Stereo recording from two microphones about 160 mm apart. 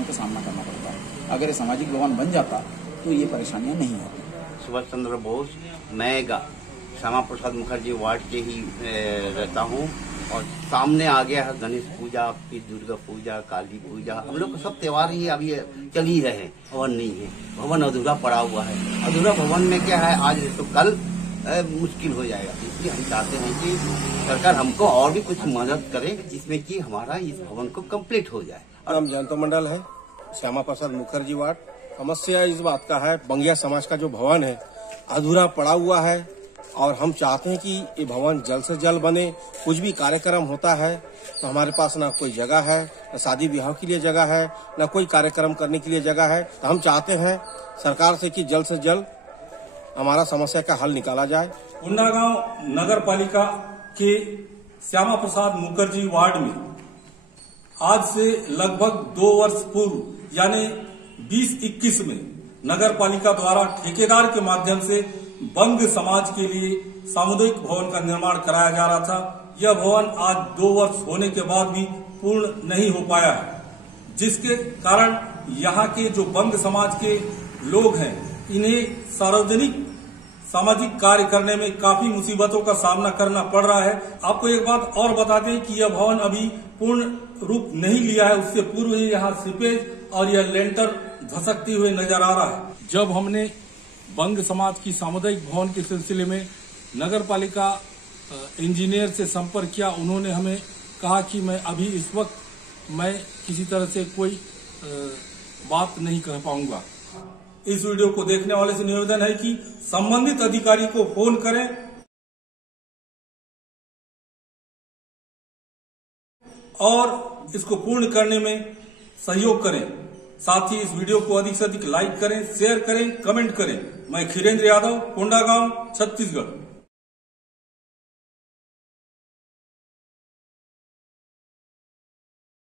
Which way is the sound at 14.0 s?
10° left (ahead or behind).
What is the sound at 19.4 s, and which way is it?
Speech, 20° left (ahead or behind).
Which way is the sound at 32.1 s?
20° left (ahead or behind).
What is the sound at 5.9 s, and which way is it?
A man's voice, 10° left (ahead or behind).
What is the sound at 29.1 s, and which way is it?
Speech, 20° left (ahead or behind).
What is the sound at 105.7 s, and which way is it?
A man's voice, 10° left (ahead or behind).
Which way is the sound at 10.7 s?
10° left (ahead or behind).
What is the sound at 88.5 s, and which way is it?
A man's voice, 15° left (ahead or behind).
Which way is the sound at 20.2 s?
10° left (ahead or behind).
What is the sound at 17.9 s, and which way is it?
A man's voice, 5° left (ahead or behind).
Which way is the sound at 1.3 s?
45° left (ahead or behind).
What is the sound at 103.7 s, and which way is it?
A man's voice, 10° left (ahead or behind).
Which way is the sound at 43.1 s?
20° left (ahead or behind).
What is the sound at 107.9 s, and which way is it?
A man's voice, 10° left (ahead or behind).